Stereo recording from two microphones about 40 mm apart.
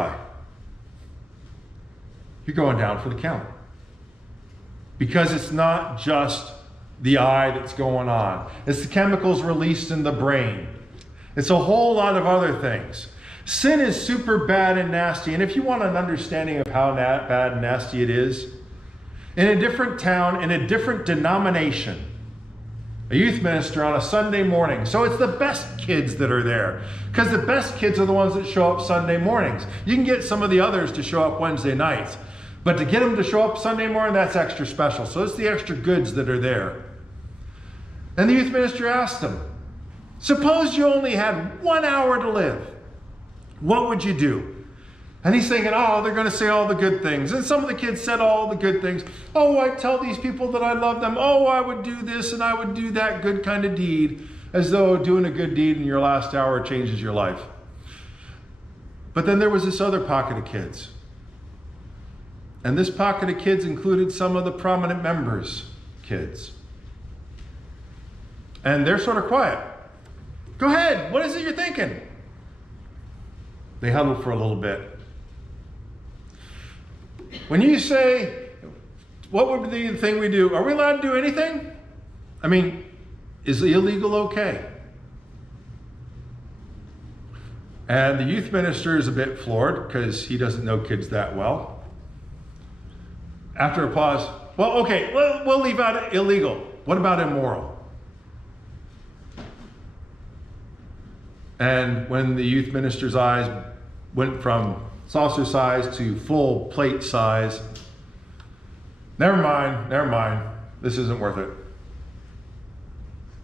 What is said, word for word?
You're going down for the count. Because it's not just the eye that's going on. It's the chemicals released in the brain. It's a whole lot of other things. Sin is super bad and nasty. And if you want an understanding of how na- bad and nasty it is, in a different town, in a different denomination, a youth minister on a Sunday morning. So it's the best kids that are there, because the best kids are the ones that show up Sunday mornings. You can get some of the others to show up Wednesday nights, but to get them to show up Sunday morning, that's extra special. So it's the extra goods that are there. And the youth minister asked them, suppose you only had one hour to live. What would you do? And he's thinking, oh, they're going to say all the good things. And some of the kids said all the good things. Oh, I'd tell these people that I love them. Oh, I would do this and I would do that good kind of deed, as though doing a good deed in your last hour changes your life. But then there was this other pocket of kids. And this pocket of kids included some of the prominent members' kids. And they're sort of quiet. Go ahead. What is it you're thinking? They huddle for a little bit. When you say, what would be the thing we do? Are we allowed to do anything? I mean, is illegal okay? And the youth minister is a bit floored because he doesn't know kids that well. After a pause, well, okay, well, we'll leave out illegal. What about immoral? And when the youth minister's eyes went from saucer size to full plate size, never mind, never mind, this isn't worth it.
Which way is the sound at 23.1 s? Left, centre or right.
Right.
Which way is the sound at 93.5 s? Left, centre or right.
Right.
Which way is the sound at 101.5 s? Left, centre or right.
Right.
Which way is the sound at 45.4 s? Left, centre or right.
Right.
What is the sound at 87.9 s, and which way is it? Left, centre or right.
Speech, right.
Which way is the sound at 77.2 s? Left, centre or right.
Right.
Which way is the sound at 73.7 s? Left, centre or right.
Right.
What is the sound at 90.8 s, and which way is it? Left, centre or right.
A man's voice, right.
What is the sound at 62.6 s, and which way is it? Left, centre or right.
A man's voice, right.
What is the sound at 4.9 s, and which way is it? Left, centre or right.
A man's voice, right.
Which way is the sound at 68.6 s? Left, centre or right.
Right.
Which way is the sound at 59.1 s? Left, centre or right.
Right.